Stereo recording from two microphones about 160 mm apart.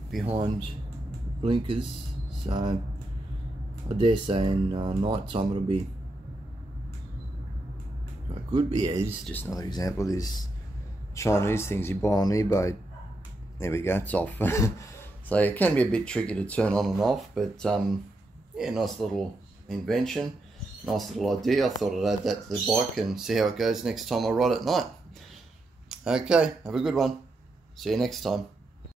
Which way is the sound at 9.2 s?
10° left (ahead or behind).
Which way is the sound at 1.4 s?
35° right (ahead or behind).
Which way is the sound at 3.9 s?
35° right (ahead or behind).